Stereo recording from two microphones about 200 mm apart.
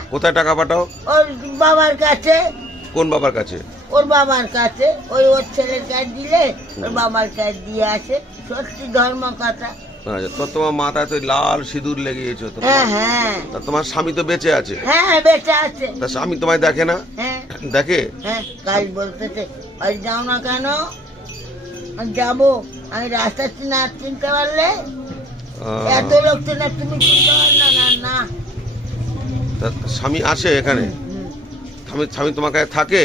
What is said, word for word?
কোথায় টাকা পাঠাও? ওর বাবার কাছে। কোন বাবার কাছে? ওর বাবার কাছে। ওই ওর ছেলের কাছে দিলে ওর বাবার কাছে দিয়ে আসে। সত্যি ধর্ম কথা। আচ্ছা, তো তোমার মাথায় তো লাল সিঁদুর লেগেছো তো? হ্যাঁ হ্যাঁ। তা তোমার স্বামী তো বেঁচে আছে? হ্যাঁ বেঁচে আছে। তা স্বামী তোমায় দেখে না? হ্যাঁ দেখে। হ্যাঁ কাল বলতেছে আজ যাও না কেন? যাবো, আমি রাস্তা না চিনতে পারলে এত লোক তো না তুমি চিনতে পার না। না না। তা স্বামী আসে এখানে? স্বামী স্বামী তোমার কাছে থাকে?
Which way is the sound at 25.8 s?
15° right (ahead or behind).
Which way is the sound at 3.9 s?
20° right (ahead or behind).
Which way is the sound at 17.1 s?
15° right (ahead or behind).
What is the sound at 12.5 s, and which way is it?
Speech, 15° right (ahead or behind).